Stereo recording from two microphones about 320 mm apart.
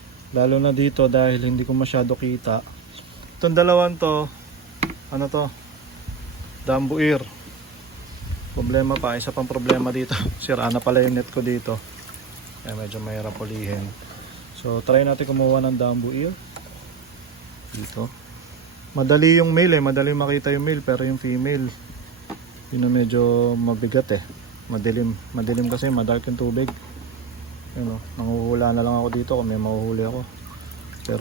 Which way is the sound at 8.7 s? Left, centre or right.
Centre.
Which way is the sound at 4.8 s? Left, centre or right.
Centre.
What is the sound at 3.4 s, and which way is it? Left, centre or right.
Speech, centre.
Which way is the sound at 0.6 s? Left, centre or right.
Left.